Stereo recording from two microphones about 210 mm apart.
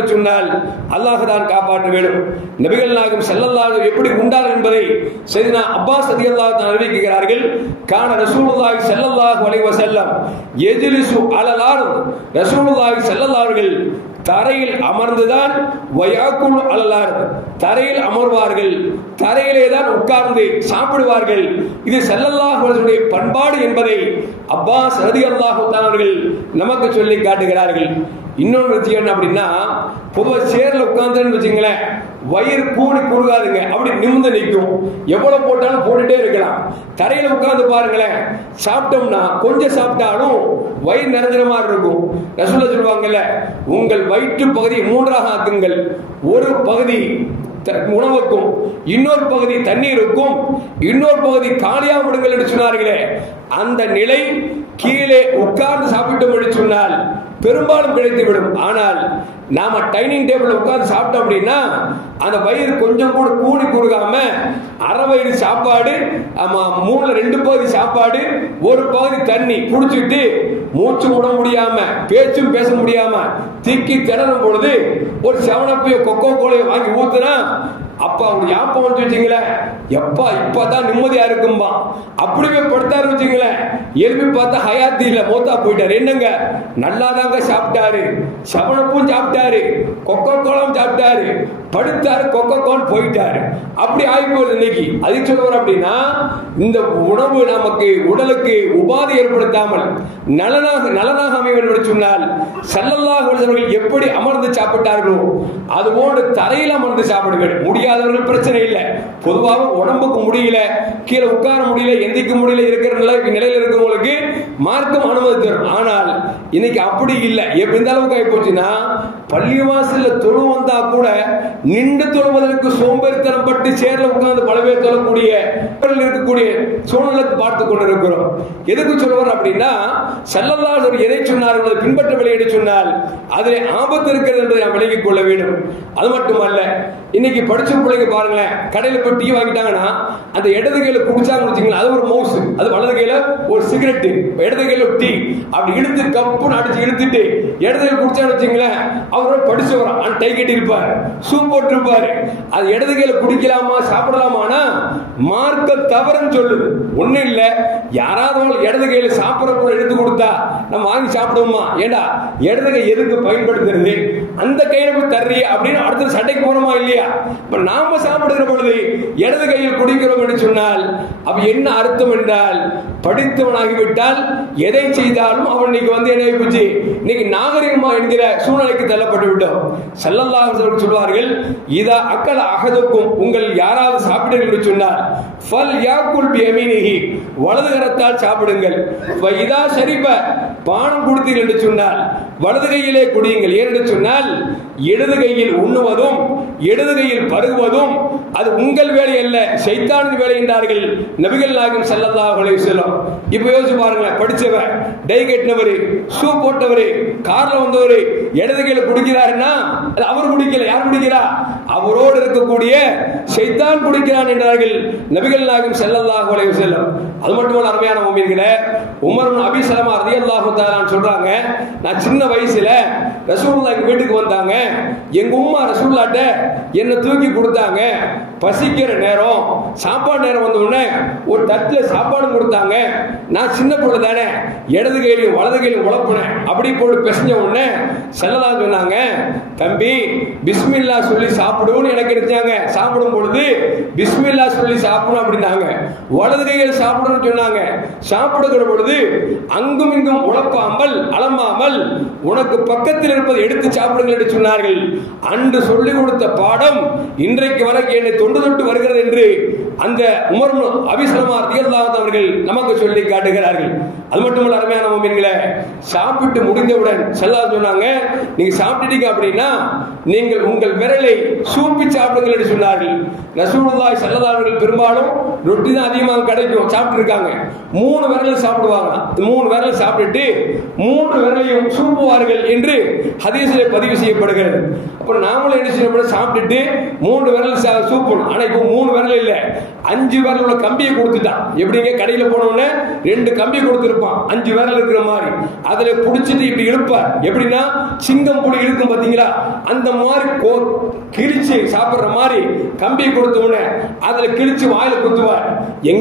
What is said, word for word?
சொன்னால் அல்லாஹ் தான் காப்பாற்ற வேண்டும். நபிகள் நாயகம் ஸல்லல்லாஹு அலைஹி எப்படி உண்டார் என்பதை சையதுனா அப்பாஸ் ரலியல்லாஹு தஆலா அறிவிக்கிறார்கள். கான ரசூலுல்லாஹி ஸல்லல்லாஹு அலைஹி வஸல்லம் யஜ்லிசு அலல் அர்த், ரசூலுல்லாஹி ஸல்லல்லாஹு அவர்கள் தரையில் அமர்ந்துதான் வயாக்குல் அலல் அர்த், தரையில் அமர்வார்கள், தரையிலே தான் உட்கார்ந்து சாப்பிடுவார்கள். இது ஸல்லல்லாஹு அலைஹி வஸல்லம் பண்பாடு என்பதை அப்பாஸ் ரலியல்லாஹு தஆலா அவர்கள் நமக்கு சொல்லி காட்டுகிறார்கள். இன்னொன்று விஷயம் என்ன அப்படின்னா, பொதுவாக சேர்ல உட்கார்ந்துன்னு வச்சுங்களேன், வயிறு கூடி குறுகாதுங்க, அப்படி நிமிர்ந்து நிற்கும். எவ்வளவு போட்டாலும் போட்டுட்டே இருக்கலாம். தரையில உட்கார்ந்து பாருங்களேன், சாப்பிட்டோம்னா கொஞ்சம் சாப்பிட்டாலும் வயிறு நிறைஞ்ச மாதிரி இருக்கும். ரசூலுல்லாஹ் சொல்லுவாங்கல்ல, உங்கள் வயிற்று பகுதியை மூன்றாக ஆக்குங்கள். ஒரு பகுதி உணவுக்கும், இன்னொரு பகுதி தண்ணீருக்கும், இன்னொரு பகுதி காலியா விடுங்கள் என்று சொன்னார்களே, அந்த நிலை கீழே உட்கார்ந்து சாப்பிட்டோம் என்று சொன்னால் பெரும்பாலும் கிடைத்துவிடும். ஆனால் நாம டைனிங் டேபிள் உட்கார்ந்து சாப்பிட்டோம் அப்படின்னா அந்த வயிறு கொஞ்சம் கூட கூடி குறுகாம அரை வயிறு சாப்பாடு, ஆமா மூணுல ரெண்டு பகுதி சாப்பாடு, ஒரு பகுதி தண்ணி குடிச்சுட்டு மூச்சு விட முடியாம பேச்சும் பேச முடியாம திக்கி திணறும் பொழுது ஒரு செவனப்பையோ கொக்கோ கோலையோ வாங்கி ஊத்துனா அப்ப அவங்க யாப்பம் வந்து வச்சுங்களேன், எப்பா இப்பதான் நிம்மதியா இருக்கும்பா. அப்படியே படுத்தாரு வச்சுங்களேன், எழுப்பி பார்த்தா ஹயாத்தி இல்ல, மோத்தா போயிட்டாரு. என்னங்க நல்லாதாங்க சாப்பிட்டாரு, சவனப்பும் சாப்பிட்டாரு, கொக்கோ கோலம் சாப்பிட்டாரு, படுத்தாரு, கொக்கோ கோல் போயிட்டாரு. அப்படி ஆகி போகுது இன்னைக்கு. அதுக்கு சொல்லுவார் அப்படின்னா, இந்த உணவு நமக்கு உடலுக்கு உபாதை ஏற்படுத்தாமல் நலனாக நலனாக அமைய வேண்டும் என்று சொன்னால் ஸல்லல்லாஹு அலைஹி வஸல்லம் எப்படி அமர்ந்து சாப்பிட்டார்களோ அதுபோன்று தரையில் அமர்ந்து சாப்பிட வேண்டும். முடியாதவர்கள் பிரச்சனை இல்லை, பொதுவாக உடம்புக்கு முடியல, கீழே உட்கார முடியல, எந்திக்க முடியல இருக்கிற நிலையில் இருக்கிறவங்களுக்கு மார்க்கம் அனுமதி தரும். ஆனால் இன்னைக்கு அப்படி இல்லை. எந்த அளவுக்கு ஆகி போச்சுன்னா, பள்ளிவாசல்ல தொழு வந்தா கூட நின்று தொழுவதற்கு சோம்பேறித்தனம் பட்டு சேர்ல உட்கார்ந்து பல பேர் தொழக்கூடிய இருக்கக்கூடிய சூழ்நிலை பார்த்து கொண்டிருக்கிறோம். எதுக்கு சொல்லுவார் அப்படின்னா, ஸல்லல்லாஹு அலைஹி வஸல்லம் எதை சொன்னார்கள் பின்பற்றவில்லை என்று சொன்னால் அதில் ஆபத்து இருக்கிறது என்பதை நாம் விளங்கிக் கொள்ள வேண்டும். அது மட்டுமல்ல, இன்னைக்கு படிச்ச பிள்ளைங்க பாருங்களேன், கடையில போய் டீ வாங்கிட்டாங்கன்னா அந்த இடது கையில குடிச்சாங்க வச்சுங்களேன், அது ஒரு மவுஸ், அது வலது கையில ஒரு சிகரெட், இடது கையில டீ, அப்படி இழுத்து கப்புன்னு அடிச்சு இழுத்துட்டு இடது கையில குடிச்சான்னு வச்சுங்களேன், அவரோட படிச்சவரான் டை கட்டி இருப்பாரு, ஷூ போட்டு இருப்பாரு. அது இடது கையில குடிக்கலாமா சாப்பிடலாமானா மார்க்க தவறுன்னு சொல்லுது. ஒன்னும் இல்ல, யாராவது இடது கையில சாப்பிட கூட எடுத்து கொடுத்தா நம்ம வாங்கி சாப்பிடுவோமா? ஏண்டா இடது கை எதுக்கு பயன்படுத்துறது, அந்த கையில போய் தர்றீ அப்படின்னு அடுத்த சண்டைக்கு போறோமா இல்லையா? நாம சாப்பிடுகிற பொழுது இடது கையில் குடிக்கிறோம் என்று சொன்னால் அப்ப என்ன அர்த்தம் என்றால், படித்தவனாகிவிட்டால் எதை செய்தாலும் அவன் இன்னைக்கு வந்து என்ன ஆயிடுச்சு, இன்னைக்கு நாகரிகமா என்கிற சூழ்நிலைக்கு தள்ளப்பட்டு விட்டோம். ஸல்லல்லாஹு அலைஹி வஸல்லம் சொல்வார்கள், இதா அக்கல அஹதுக்கும், உங்கள் யாராவது சாப்பிடுங்கள் என்று சொன்னால் ஃபல் யாக்குல் பியமீனிஹி, வலது கரத்தால் சாப்பிடுங்கள். வ இதா ஷரிப, பானம் குடித்தீர்கள் என்று சொன்னால் வலது கையிலே குடியுங்கள். ஏனென்று சொன்னால் இடது கையில் உண்ணுவதும் இடது கையில் பருகுவதும் அது உங்கள் வேலை அல்ல, ஷைத்தானின் வேலை என்றார்கள் நபிகள் நாயகம் ஸல்லல்லாஹு அலைஹி வஸல்லம். இப்போ யோசிச்சு பாருங்க, படிச்சவர், டை கட்டினவர், ஷூ போட்டவர், கார்ல வந்தவர் இடது கையில குடிக்கிறாருன்னா அது அவர் குடிக்கல, யார் குடிக்கிறா? அவரோடு இருக்கக்கூடிய ஷைத்தான் குடிக்கிறான் என்றார்கள் நபிகள் நாயகம் ஸல்லல்லாஹு அலைஹி வஸல்லம். அது மட்டுமல்ல அருமையான முஃமின்களே, உமர் இப்னு அபீ ஸலமா ரலியல்லாஹு தஆலா சொல்றாங்க, நான் சின்ன வயசுல ரசூலுல்லாஹ் எங்க வீட்டுக்கு வந்தாங்க, எங்க உம்மா ரசூலுல்லாஹ்ட்ட என்ன தூக்கி கொடுத்தாங்க, பசிக்கிற நேரம் சாப்பாடு நேரம் வந்த உடனே ஒரு தட்டுல சாப்பாடு கொடுத்தாங்க, நான் சின்ன பொண்ணு தானே இடது கையிலையும் வலது கையிலையும் உழப்பினேன், அப்படி போட்டு பிசைஞ்ச உடனே ஸல்லல்லாஹு சொன்னாங்க, தம்பி பிஸ்மில்லா சொல்லி சாப்பிடுவோன்னு எனக்கு எடுத்தாங்க. சாப்பிடும் பொழுது பிஸ்மில்லா சொல்லி சாப்பிடணும் அப்படின்னாங்க. வலது கையில் சாப்பிடணும்னு சொன்னாங்க. சாப்பிடுகிற பொழுது அங்கும் இங்கும் உழப்பாமல் அலம்பாமல் உனக்கு பக்கத்தில் இருப்பதை எடுத்து சாப்பிடுங்கள் என்று சொன்னார்கள். அன்று சொல்லிக் கொடுத்த பாடம் இன்றைக்கு வரைக்கும் என்னை தொண்டு தொட்டு வருகிறது என்று அந்த உமர் இப்னு அபீ ஸலமா ரலியல்லாஹு அன்ஹு அவர்கள் நமக்கு சொல்லி காட்டுகிறார்கள். அது மட்டுமல்ல அருமையான முஃமின்களே, சாப்பிட்டு முடிந்தவுடன் ஸல்லல்லாஹு சொன்னாங்க, நீங்க சாப்பிட்டீங்க அப்படின்னா நீங்கள் உங்கள் விரலை சூப்பி சாப்பிடுங்கள் என்று சொன்னார்கள். ரசூலுல்லாஹி ஸல்லல்லாஹு அலைஹி வஸல்லம் பெரும்பாலும் ரொட்டி தான் அதிகமாக கிடைக்கும், சாப்பிட்டு இருக்காங்க. மூணு விரல் சாப்பிடுவாங்க. மூணு விரல் சாப்பிட்டுட்டு மூன்று விரலையும் சூப்புவார்கள் என்று ஹதீஸிலே பதிவு செய்யப்படுகிறது. அப்ப நாமளும் என்ன செய்யணும், சாப்பிட்டுட்டு மூன்று விரல் சூப்பணும். ஆனா இப்போ மூணு விரல் இல்ல, அஞ்சு விரல் உள்ள கம்பியை கொடுத்துட்டான். எப்படிங்க, கடையில போனோம்னா ரெண்டு கம்பி கொடுத்திருப்பான், அஞ்சு விரல் இருக்கிற மாதிரி. அதுல புடிச்சிட்டு இப்படி இழுப்பார். எப்படின்னா சிங்கம் புலி இழுக்கும் பாத்தீங்களா, அந்த மாதிரி கிழிச்சு சாப்பிடுற மாதிரி கம்பியை கொடுத்த உடனே அதுல கிழிச்சு வாயில குத்துவார்.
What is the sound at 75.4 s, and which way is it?
A man's voice, 30° right (ahead or behind).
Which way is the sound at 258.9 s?
35° right (ahead or behind).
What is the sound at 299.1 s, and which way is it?
A man's voice, 40° right (ahead or behind).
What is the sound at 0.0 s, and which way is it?
A man's voice, 35° right (ahead or behind).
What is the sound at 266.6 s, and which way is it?
A man's voice, 30° right (ahead or behind).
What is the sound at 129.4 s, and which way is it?
A man's voice, 30° right (ahead or behind).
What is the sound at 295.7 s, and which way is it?
A man's voice, 35° right (ahead or behind).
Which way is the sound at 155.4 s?
35° right (ahead or behind).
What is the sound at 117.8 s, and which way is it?
A man's voice, 30° right (ahead or behind).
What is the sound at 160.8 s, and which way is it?
A man's voice, 30° right (ahead or behind).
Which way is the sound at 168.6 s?
35° right (ahead or behind).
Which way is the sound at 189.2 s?
30° right (ahead or behind).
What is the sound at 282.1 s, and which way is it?
A man's voice, 30° right (ahead or behind).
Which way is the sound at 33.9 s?
30° right (ahead or behind).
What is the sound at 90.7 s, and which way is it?
A man's voice, 30° right (ahead or behind).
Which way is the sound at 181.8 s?
35° right (ahead or behind).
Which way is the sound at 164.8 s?
30° right (ahead or behind).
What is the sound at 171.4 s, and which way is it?
A man's voice, 25° right (ahead or behind).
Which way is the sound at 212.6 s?
35° right (ahead or behind).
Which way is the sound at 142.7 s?
30° right (ahead or behind).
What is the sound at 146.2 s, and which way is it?
A man's voice, 30° right (ahead or behind).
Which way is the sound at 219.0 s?
30° right (ahead or behind).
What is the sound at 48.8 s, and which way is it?
A man's voice, 35° right (ahead or behind).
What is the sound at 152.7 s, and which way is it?
A man's voice, 30° right (ahead or behind).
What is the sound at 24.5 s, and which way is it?
A man's voice, 30° right (ahead or behind).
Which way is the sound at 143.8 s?
35° right (ahead or behind).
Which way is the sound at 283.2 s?
35° right (ahead or behind).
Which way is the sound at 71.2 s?
25° right (ahead or behind).